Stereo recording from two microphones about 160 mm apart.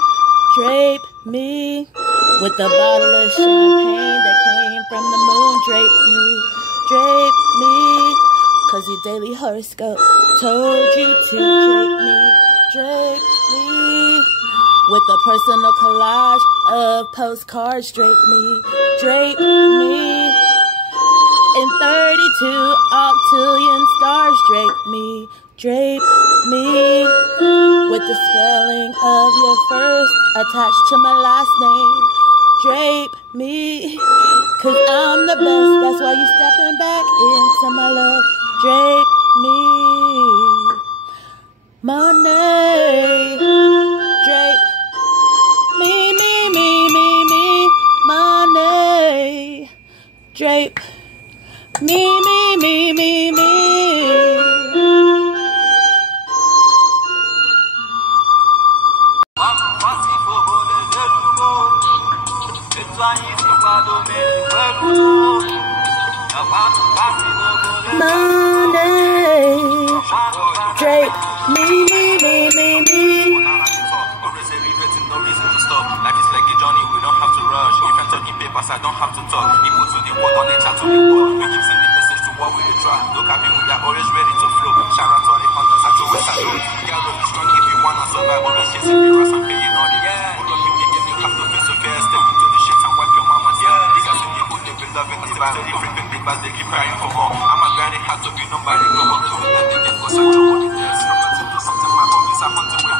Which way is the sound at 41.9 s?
30° right (ahead or behind).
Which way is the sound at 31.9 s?
25° left (ahead or behind).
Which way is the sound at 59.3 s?
15° left (ahead or behind).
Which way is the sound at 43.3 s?
35° left (ahead or behind).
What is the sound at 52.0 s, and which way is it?
Music, 35° right (ahead or behind).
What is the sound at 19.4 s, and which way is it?
Music, 35° left (ahead or behind).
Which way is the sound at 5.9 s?
25° left (ahead or behind).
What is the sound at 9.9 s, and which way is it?
Music, 35° left (ahead or behind).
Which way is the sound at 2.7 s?
25° left (ahead or behind).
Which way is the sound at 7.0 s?
Centre (ahead or behind).